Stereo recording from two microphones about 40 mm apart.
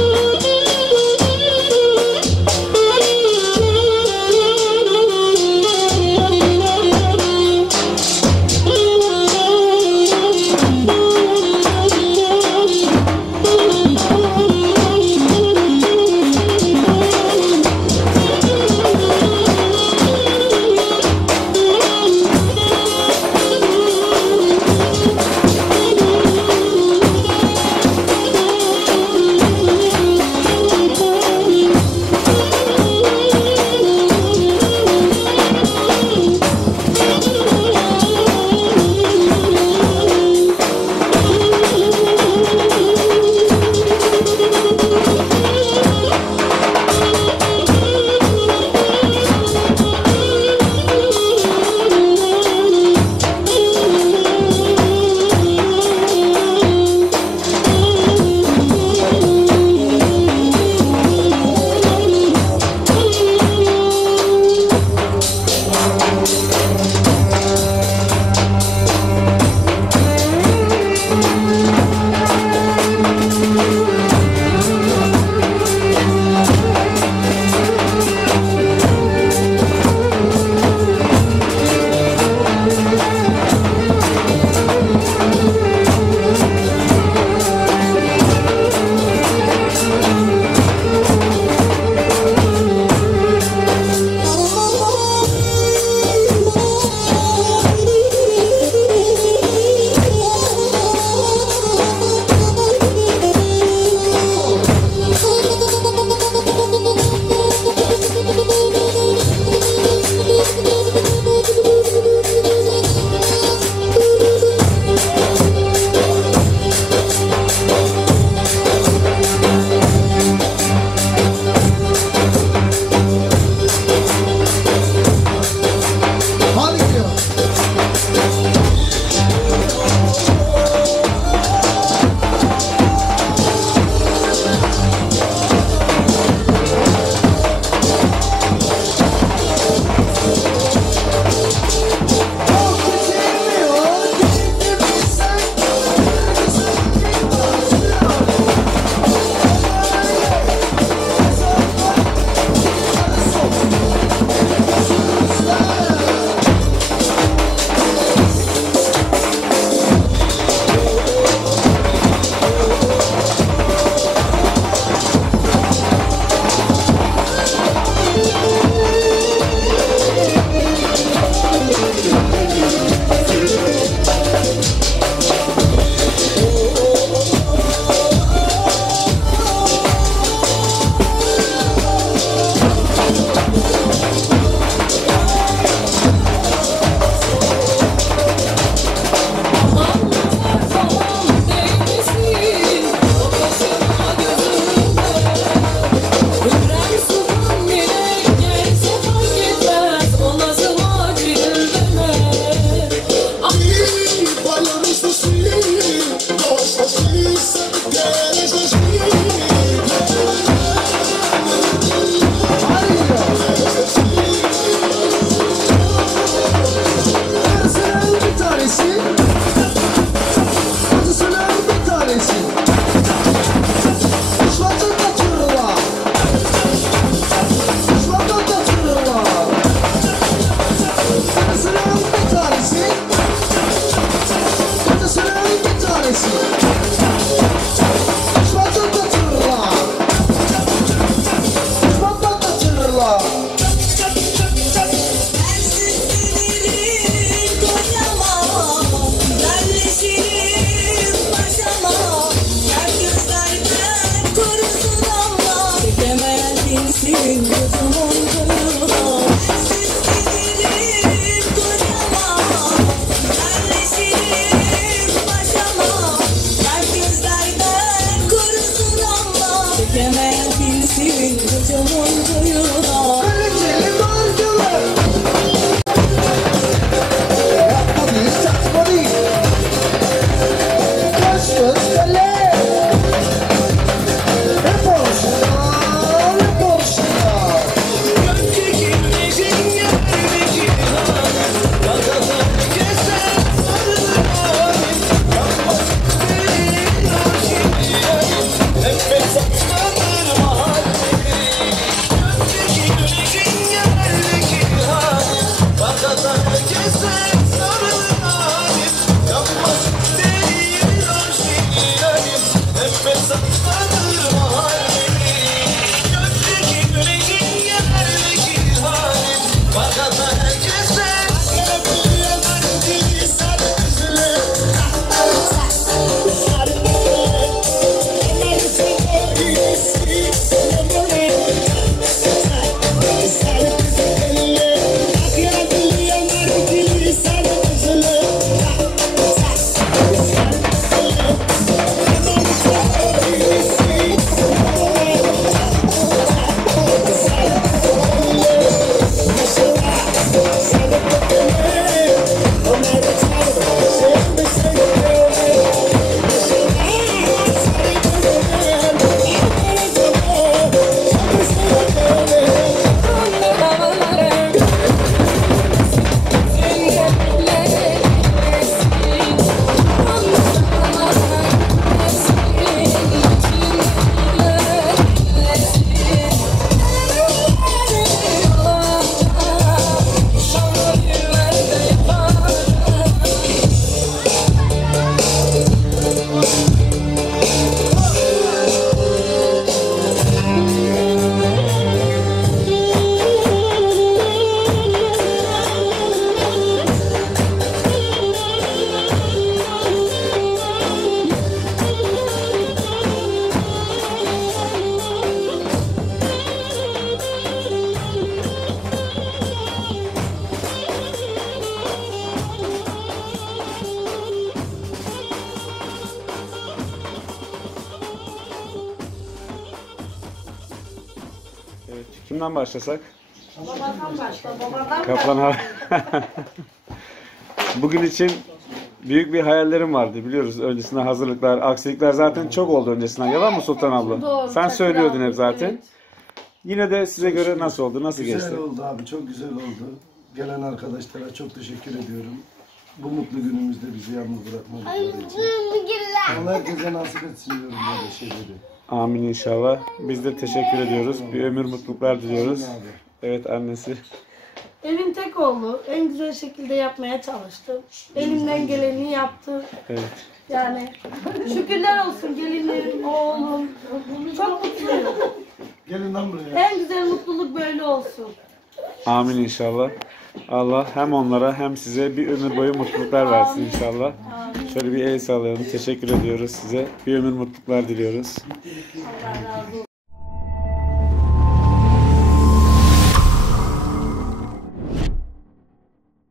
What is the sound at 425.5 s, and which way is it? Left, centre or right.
Speech, left.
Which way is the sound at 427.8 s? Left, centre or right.
Left.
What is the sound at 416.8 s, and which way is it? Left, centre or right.
Music, centre.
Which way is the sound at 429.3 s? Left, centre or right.
Left.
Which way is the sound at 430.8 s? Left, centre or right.
Left.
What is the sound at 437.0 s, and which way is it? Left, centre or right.
A man's voice, left.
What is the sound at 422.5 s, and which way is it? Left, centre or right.
A man's voice, left.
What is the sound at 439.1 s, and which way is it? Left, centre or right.
A man's voice, centre.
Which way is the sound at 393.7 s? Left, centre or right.
Centre.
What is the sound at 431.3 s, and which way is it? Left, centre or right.
Speech, left.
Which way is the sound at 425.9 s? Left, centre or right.
Centre.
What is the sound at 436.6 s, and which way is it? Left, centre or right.
Speech, left.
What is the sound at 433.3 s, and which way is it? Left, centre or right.
A man's voice, left.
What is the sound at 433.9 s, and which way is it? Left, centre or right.
A man's voice, left.